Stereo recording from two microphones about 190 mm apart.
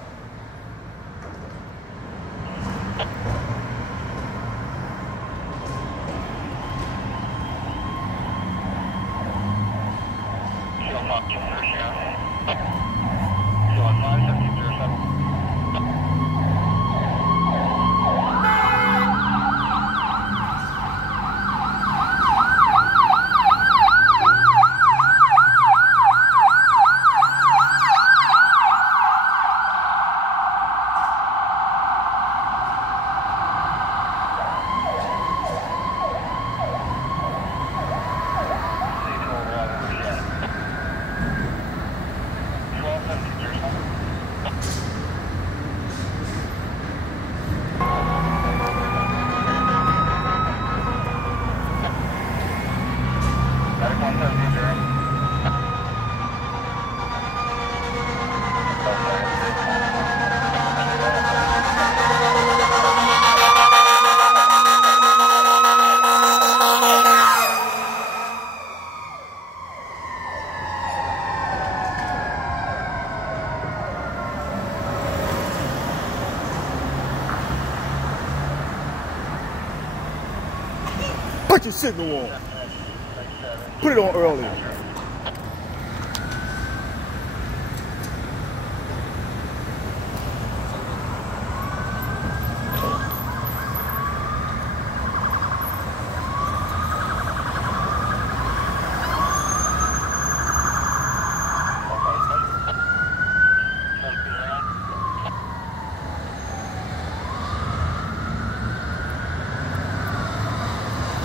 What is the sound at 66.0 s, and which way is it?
Siren, 5° right (ahead or behind).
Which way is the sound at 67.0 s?
5° right (ahead or behind).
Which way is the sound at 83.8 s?
15° left (ahead or behind).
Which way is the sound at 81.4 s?
20° left (ahead or behind).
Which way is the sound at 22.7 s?
5° left (ahead or behind).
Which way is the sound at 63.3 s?
5° right (ahead or behind).